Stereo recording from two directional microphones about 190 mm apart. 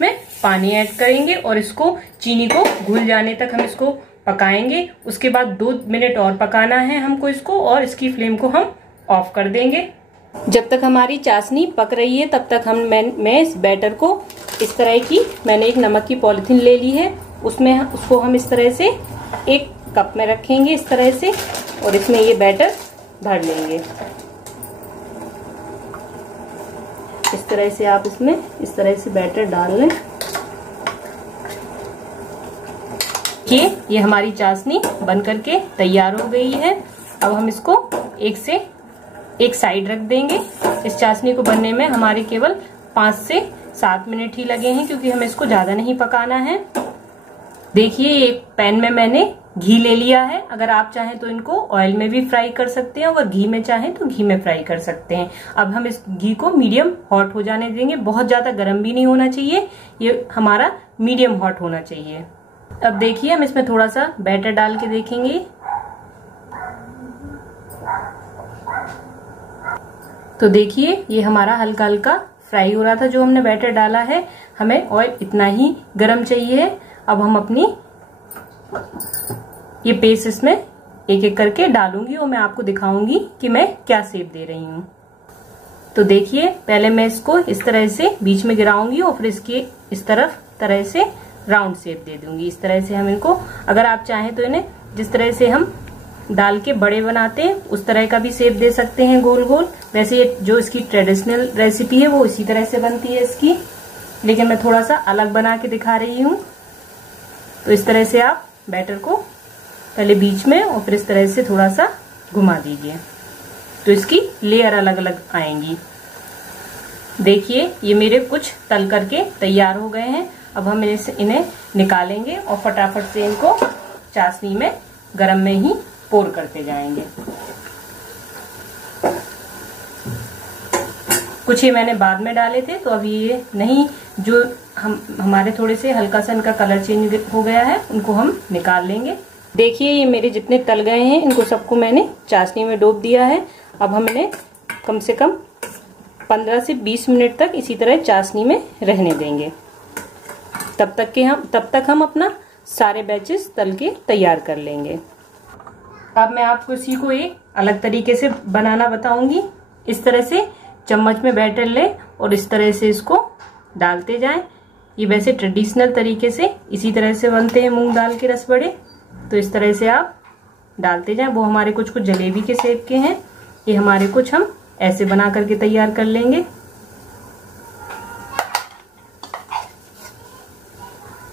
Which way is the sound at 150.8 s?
25° left (ahead or behind).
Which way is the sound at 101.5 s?
10° left (ahead or behind).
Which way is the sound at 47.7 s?
10° left (ahead or behind).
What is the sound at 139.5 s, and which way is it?
Speech, 25° left (ahead or behind).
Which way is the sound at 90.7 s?
5° left (ahead or behind).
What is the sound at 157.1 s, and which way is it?
A woman's voice, 5° left (ahead or behind).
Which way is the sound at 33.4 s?
5° left (ahead or behind).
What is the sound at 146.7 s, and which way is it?
Speech, 25° left (ahead or behind).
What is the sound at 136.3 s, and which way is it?
A woman's voice, 10° left (ahead or behind).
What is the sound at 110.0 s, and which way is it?
A woman's voice, 10° left (ahead or behind).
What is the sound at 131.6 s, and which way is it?
Speech, 5° left (ahead or behind).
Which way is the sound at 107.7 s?
10° left (ahead or behind).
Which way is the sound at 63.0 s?
10° left (ahead or behind).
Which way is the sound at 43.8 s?
5° left (ahead or behind).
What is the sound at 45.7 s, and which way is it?
Speech, 5° left (ahead or behind).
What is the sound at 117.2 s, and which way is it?
Speech, 5° left (ahead or behind).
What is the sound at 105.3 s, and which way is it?
A woman's voice, 15° left (ahead or behind).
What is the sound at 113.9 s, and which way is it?
Speech, 10° left (ahead or behind).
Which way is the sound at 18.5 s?
30° left (ahead or behind).